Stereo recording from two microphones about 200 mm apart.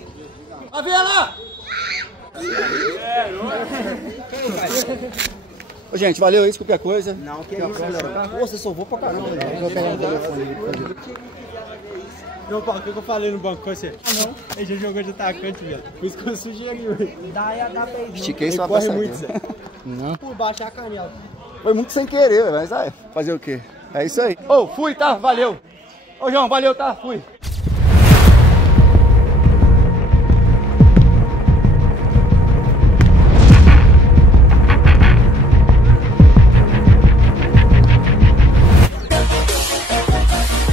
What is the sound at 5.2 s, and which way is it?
Speech, 65° right (ahead or behind).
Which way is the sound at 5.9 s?
45° right (ahead or behind).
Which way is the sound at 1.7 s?
55° right (ahead or behind).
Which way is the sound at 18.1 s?
Centre (ahead or behind).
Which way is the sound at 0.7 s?
25° right (ahead or behind).